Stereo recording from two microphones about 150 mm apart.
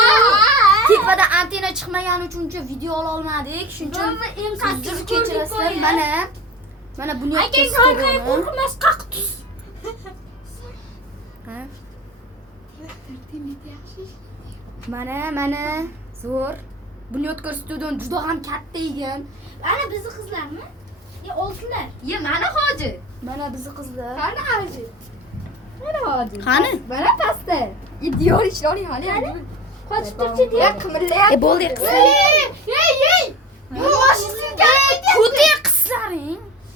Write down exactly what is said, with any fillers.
Tekvada antena chiqmagani uchun video ola olmadik. Shuning uchun uzr kechirasizlar. Mana mana buni yaptım. Qo'rqmas qaqtus. Ha? Mana mana zo'r. Buni yo'tkir studion juda ham katta ekan. Ana bizni qizlarmi? Ye olsinlar. Ye mana hoji. Mana bizni qizlar. Qani hoji? Mana hoji. Qani? Mana pastda. Idiyor ishloring hali. Qochib turchi deya qimillayapti. E bo'ldi qizlar. Ey, ey. Yo'q, sizga ko'ti qizlaring.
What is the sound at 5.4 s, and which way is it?
A woman's voice, 15° right (ahead or behind).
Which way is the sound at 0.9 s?
10° right (ahead or behind).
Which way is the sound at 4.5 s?
Centre (ahead or behind).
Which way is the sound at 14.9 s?
15° right (ahead or behind).